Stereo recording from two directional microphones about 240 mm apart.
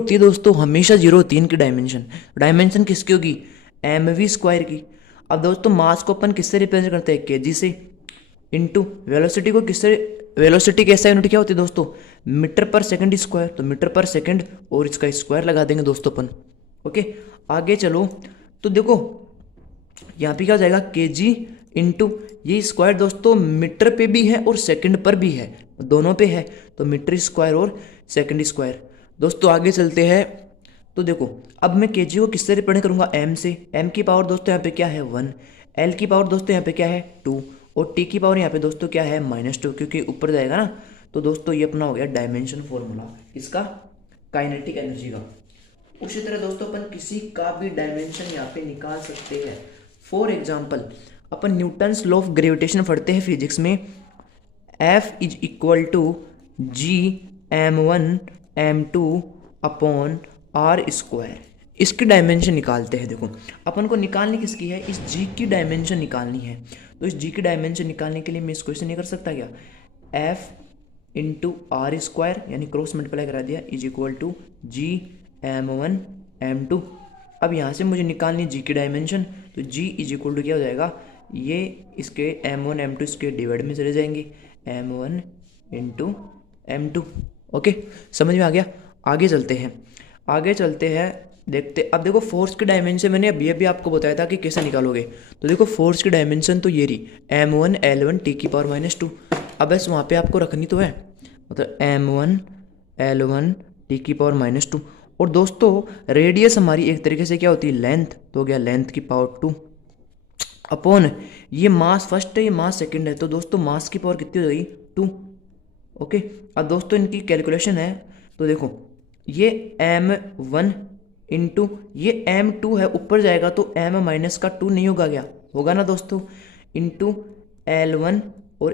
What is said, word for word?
होती है दोस्तों हमेशा जीरो होती है इनकी डायमेंशन। डायमेंशन किसकी होगी? एम वी स्क्वायर की। अब दोस्तों मास को अपन किससे रिप्रेजेंट करते हैं? केजी से। इनटू वेलोसिटी को किससे? वेलोसिटी की ऐसा यूनिट क्या होती है दोस्तों? मीटर पर सेकंड स्क्वायर। तो मीटर पर सेकंड और इसका स्क्वायर लगा देंगे दोस्तों अपन। ओके आगे चलो तो देखो यहाँ पे क्या हो जाएगा? केजी इंटू ये स्क्वायर दोस्तों मीटर पे भी है और सेकंड पर भी है, दोनों पे है, तो मीटर स्क्वायर और सेकंड स्क्वायर। दोस्तों आगे चलते हैं तो देखो अब मैं केजी को किससे रिप्रेजेंट करूंगा? एम से। एम की पावर दोस्तों यहाँ पे क्या है? वन। एल की पावर दोस्तों यहाँ पे क्या है? टू। और टी की पावर यहाँ पे दोस्तों क्या है? माइनस टू, क्योंकि ऊपर जाएगा ना। तो दोस्तों ये अपना हो गया डायमेंशन फॉर्मूला इसका काइनेटिक एनर्जी का। उसी तरह दोस्तों अपन किसी का भी डायमेंशन यहाँ पे निकाल सकते हैं। For example upon Newton's law of gravitation पढ़ते हैं फिजिक्स में। F is equal to G M one M two upon are square. इसकी डायमेंशन निकालते हैं। देखो अपन को निकालनी किसकी है? इस जी की डायमेंशन निकालनी है। तो इस जी की डायमेंशन निकालने के लिए मैं इस क्वेश्चन नहीं कर सकता क्या? एफ इंटू आर स्क्वायर यानी क्रॉस मल्टीप्लाई करा दिया is equal to G M one M to. अब यहाँ से मुझे निकालनी जी की डायमेंशन, तो जी इज इक्वल टू क्या हो जाएगा? ये इसके एम वन एम टू इसके डिवाइड में चले जाएंगे, M one into M to. Okay समझ में आ गया? आगे चलते हैं आगे चलते हैं देखते। अब देखो फोर्स की डायमेंशन मैंने अभी अभी आपको बताया था कि कैसे निकालोगे। तो देखो फोर्स की डायमेंशन तो ये रही M one L one T की पावर माइनस टू। अब बस वहाँ पे आपको रखनी तो है, मतलब M one L one T की पावर माइनस टू। और दोस्तों रेडियस हमारी एक तरीके से क्या होती है? लेंथ। तो हो गया लेंथ की पावर टू अपॉन ये मास फर्स्ट है, ये मास सेकंड है, तो दोस्तों मास की पावर कितनी हो जाएगी? टू। ओके अब दोस्तों इनकी कैलकुलेशन है। तो देखो ये एम वन इंटू ये एम टू है, ऊपर जाएगा तो एम माइनस का टू नहीं होगा क्या? होगा ना दोस्तों, इंटू एल वन और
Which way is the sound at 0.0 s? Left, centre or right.
Left.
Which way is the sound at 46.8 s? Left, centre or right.
Left.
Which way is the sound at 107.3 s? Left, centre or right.
Left.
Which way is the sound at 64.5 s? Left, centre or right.
Left.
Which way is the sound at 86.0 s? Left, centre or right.
Left.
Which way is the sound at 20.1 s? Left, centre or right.
Left.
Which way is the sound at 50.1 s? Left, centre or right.
Left.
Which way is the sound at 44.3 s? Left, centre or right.
Left.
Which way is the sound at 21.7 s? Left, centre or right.
Left.